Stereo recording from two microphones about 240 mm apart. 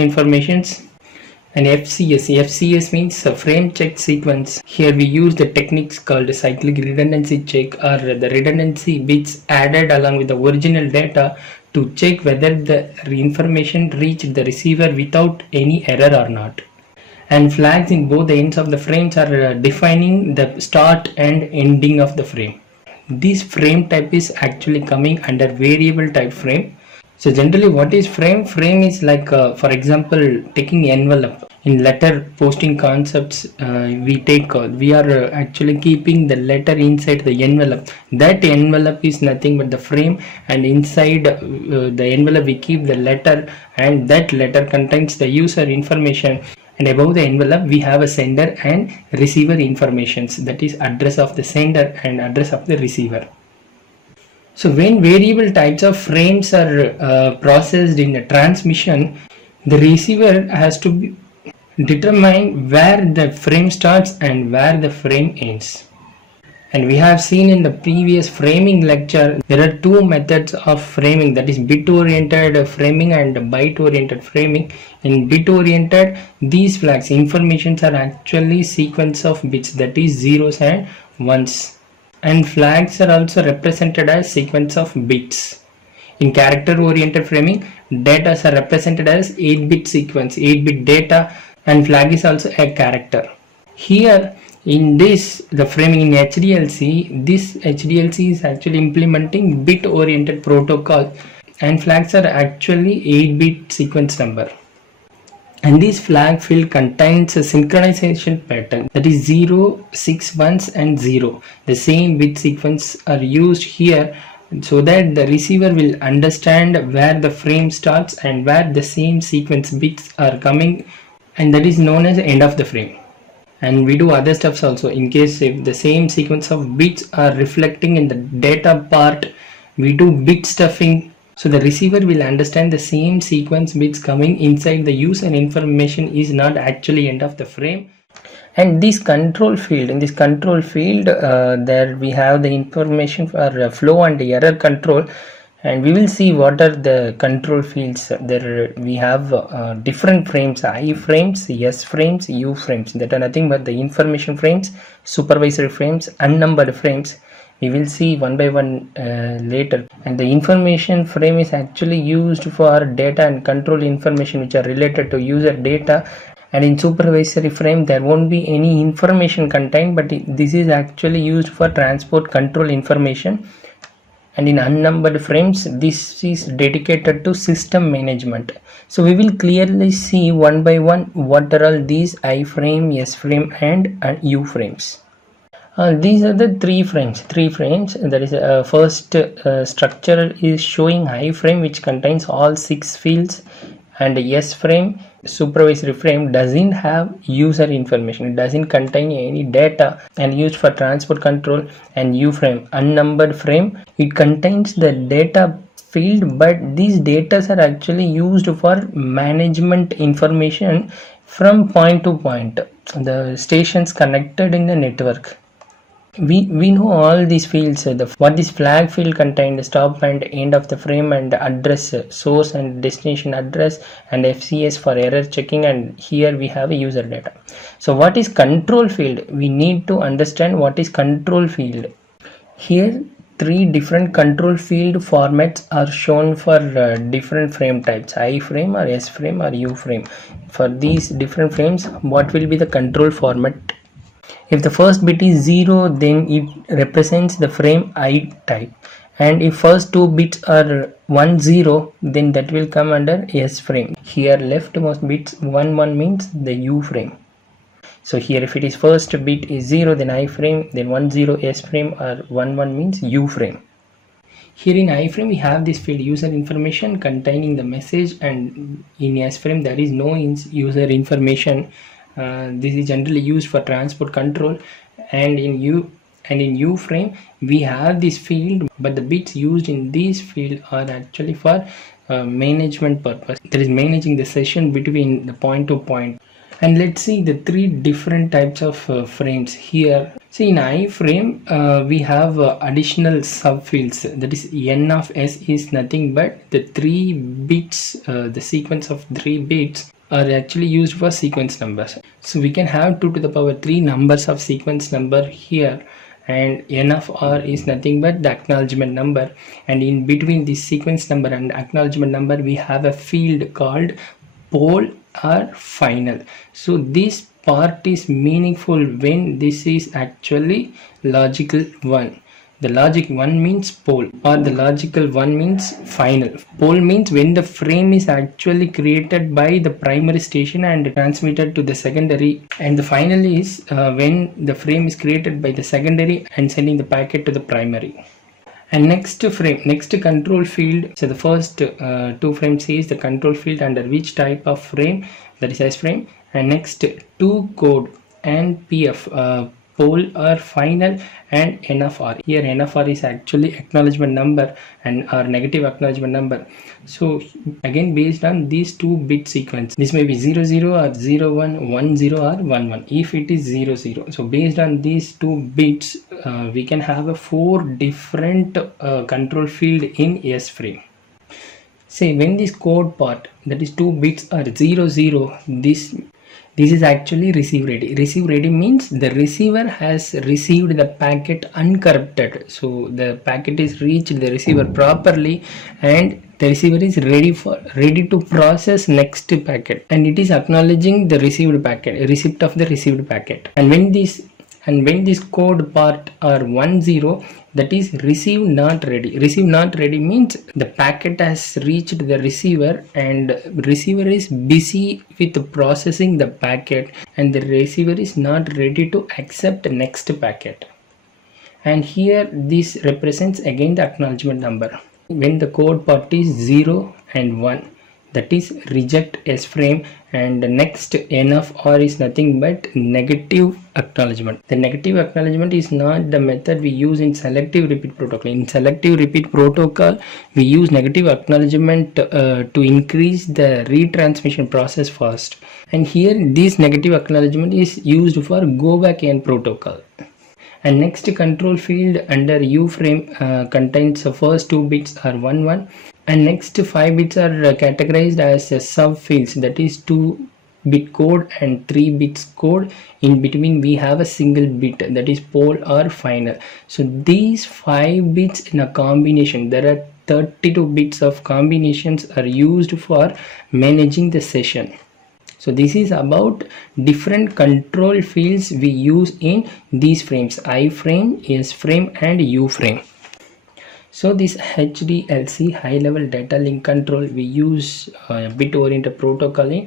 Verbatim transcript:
informations. And F C S. F C S means a frame check sequence. Here we use the techniques called cyclic redundancy check, or the redundancy bits added along with the original data to check whether the information reached the receiver without any error or not. And flags in both the ends of the frames are defining the start and ending of the frame. This frame type is actually coming under variable type frame. So generally what is frame? Frame is like uh, for example taking envelope. In letter posting concepts uh, we take uh, we are uh, actually keeping the letter inside the envelope. That envelope is nothing but the frame, and inside uh, the envelope we keep the letter, and that letter contains the user information. And above the envelope we have a sender and receiver informations, that is address of the sender and address of the receiver. So when variable types of frames are uh, processed in a transmission, the receiver has to be determine where the frame starts and where the frame ends. And we have seen in the previous framing lecture, there are two methods of framing, that is bit oriented framing and byte oriented framing. In bit oriented, these flags informations are actually sequence of bits, that is zeros and ones, and flags are also represented as sequence of bits. In character oriented framing, data are represented as eight bit sequence, eight bit data, and flag is also a character. Here in this, the framing in H D L C, this H D L C is actually implementing bit oriented protocol, and flags are actually eight bit sequence number. And this flag field contains a synchronization pattern, that is zero, six ones and zero. The same bit sequence are used here so that the receiver will understand where the frame starts and where the same sequence bits are coming, and that is known as end of the frame. And we do other stuffs also. In case if the same sequence of bits are reflecting in the data part, we do bit stuffing. So the receiver will understand the same sequence bits coming inside the user information is not actually end of the frame. And this control field, in this control field uh, there we have the information for uh, flow and error control, and we will see what are the control fields. There we have uh, different frames, I frames, S frames, U frames, that are nothing but the information frames, supervisory frames, unnumbered frames. We will see one by one uh, later. And the information frame is actually used for data and control information which are related to user data. And in supervisory frame there won't be any information contained, but it, this is actually used for transport control information. And in unnumbered frames, this is dedicated to system management. So we will clearly see one by one what are all these I frame, S frame and uh, U frames. Uh, these are the three frames, three frames. That is uh, first uh, structure is showing I frame, which contains all six fields, and S frame, supervisory frame, doesn't have user information, it doesn't contain any data and used for transport control. And U frame, unnumbered frame, it contains the data field, but these data are actually used for management information from point to point, the stations connected in the network. We, we know all these fields, uh, the, what this flag field contained, stop and end of the frame, and address, uh, source and destination address, and F C S for error checking, and here we have a user data. So what is control field? We need to understand what is control field. Here three different control field formats are shown for uh, different frame types, I frame or S frame or U frame. For these different frames, what will be the control format? If the first bit is zero, then it represents the frame I type, and if first two bits are one zero, then that will come under S frame. Here leftmost bits one one means the U frame. So here if it is first bit is zero, then I frame, then one zero S frame, or one one means U frame. Here in I frame we have this field user information containing the message, and in S frame there is no user information. Uh, this is generally used for transport control, and in U and in U frame we have this field, but the bits used in this field are actually for uh, management purpose. That is managing the session between the point to point. And let's see the three different types of uh, frames here. See, in I frame uh, we have uh, additional subfields, that is n of s is nothing but the three bits, uh, the sequence of three bits are actually used for sequence numbers. So we can have two to the power three numbers of sequence number here, and n of r is nothing but the acknowledgement number, and in between this sequence number and acknowledgement number we have a field called pole or final. So this part is meaningful when this is actually logical one. The logic one means pole, or the logical one means final. Pole means when the frame is actually created by the primary station and transmitted to the secondary, and the final is uh, when the frame is created by the secondary and sending the packet to the primary. And next frame, next control field. So the first uh, two frames is the control field under which type of frame, that is S frame, and next two code and P F, uh, pole or final, and N of R. Here N of R is actually acknowledgement number and our negative acknowledgement number. So again based on these two bit sequence, this may be zero zero or zero one, one zero or one one. If it is zero zero, so based on these two bits uh, we can have a four different uh, control field in S frame. Say when this code part, that is two bits are zero zero, this This is actually receive ready. Receive ready means the receiver has received the packet uncorrupted. So the packet is reached the receiver properly, and the receiver is ready for ready to process next packet, and it is acknowledging the received packet, receipt of the received packet. And when this and when this code part are one zero, that is receive not ready. Receive not ready means the packet has reached the receiver and receiver is busy with processing the packet, and the receiver is not ready to accept the next packet. And here this represents again the acknowledgement number. When the code part is zero and one, that is reject S frame, and the next N of R is nothing but negative acknowledgement. The negative acknowledgement is not the method we use in selective repeat protocol. In selective repeat protocol we use negative acknowledgement uh, to increase the retransmission process fast, and here this negative acknowledgement is used for go back N protocol. And next control field under U frame uh, contains the first two bits are one one, and next five bits are uh, categorized as uh, subfields, that is two bit code and three bits code. In between we have a single bit, that is pole or final. So these five bits in a combination, there are thirty-two bits of combinations are used for managing the session. So this is about different control fields we use in these frames: I frame, S frame, and U frame. So this H D L C, high level data link control, we use uh, bit oriented protocol in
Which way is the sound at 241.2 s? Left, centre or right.
Centre.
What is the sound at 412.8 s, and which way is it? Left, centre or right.
Speech, left.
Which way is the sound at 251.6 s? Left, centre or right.
Left.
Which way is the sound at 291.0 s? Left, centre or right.
Left.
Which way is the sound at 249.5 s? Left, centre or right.
Left.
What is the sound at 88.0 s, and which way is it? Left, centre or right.
Speech, left.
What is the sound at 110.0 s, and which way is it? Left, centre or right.
Speech, left.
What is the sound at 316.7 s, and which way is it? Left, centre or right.
Speech, left.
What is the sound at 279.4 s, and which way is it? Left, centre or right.
Speech, left.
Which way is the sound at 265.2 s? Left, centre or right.
Left.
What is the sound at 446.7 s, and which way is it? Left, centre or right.
Speech, left.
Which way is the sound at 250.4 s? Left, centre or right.
Centre.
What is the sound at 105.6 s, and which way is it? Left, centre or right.
Speech, left.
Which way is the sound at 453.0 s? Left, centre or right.
Left.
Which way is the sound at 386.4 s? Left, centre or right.
Left.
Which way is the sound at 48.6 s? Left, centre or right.
Left.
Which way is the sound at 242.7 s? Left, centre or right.
Centre.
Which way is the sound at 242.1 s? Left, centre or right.
Left.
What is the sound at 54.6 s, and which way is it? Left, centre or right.
Speech, left.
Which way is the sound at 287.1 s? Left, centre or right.
Left.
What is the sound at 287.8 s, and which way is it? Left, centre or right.
Speech, left.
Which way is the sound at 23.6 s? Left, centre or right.
Left.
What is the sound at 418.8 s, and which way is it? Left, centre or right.
Speech, left.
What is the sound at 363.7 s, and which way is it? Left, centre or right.
Speech, left.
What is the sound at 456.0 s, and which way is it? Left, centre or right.
Speech, left.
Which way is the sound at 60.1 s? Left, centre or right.
Left.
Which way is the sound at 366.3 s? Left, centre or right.
Left.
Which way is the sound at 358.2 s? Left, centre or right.
Left.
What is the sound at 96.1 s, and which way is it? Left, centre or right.
Speech, left.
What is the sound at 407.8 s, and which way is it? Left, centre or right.
Speech, left.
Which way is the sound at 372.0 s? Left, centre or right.
Left.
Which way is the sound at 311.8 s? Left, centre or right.
Left.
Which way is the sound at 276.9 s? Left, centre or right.
Left.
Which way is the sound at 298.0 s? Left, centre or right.
Left.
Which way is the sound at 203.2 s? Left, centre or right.
Centre.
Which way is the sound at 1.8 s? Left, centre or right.
Left.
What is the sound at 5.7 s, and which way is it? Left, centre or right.
Speech, left.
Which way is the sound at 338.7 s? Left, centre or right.
Left.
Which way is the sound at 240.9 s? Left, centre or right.
Left.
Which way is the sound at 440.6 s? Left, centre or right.
Left.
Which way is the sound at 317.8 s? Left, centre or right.
Left.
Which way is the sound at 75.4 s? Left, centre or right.
Left.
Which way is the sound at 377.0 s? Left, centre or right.
Left.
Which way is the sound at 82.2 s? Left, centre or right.
Left.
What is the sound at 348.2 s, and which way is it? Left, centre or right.
Speech, left.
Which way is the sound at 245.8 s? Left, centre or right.
Centre.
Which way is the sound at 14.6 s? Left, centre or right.
Left.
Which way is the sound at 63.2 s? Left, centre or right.
Left.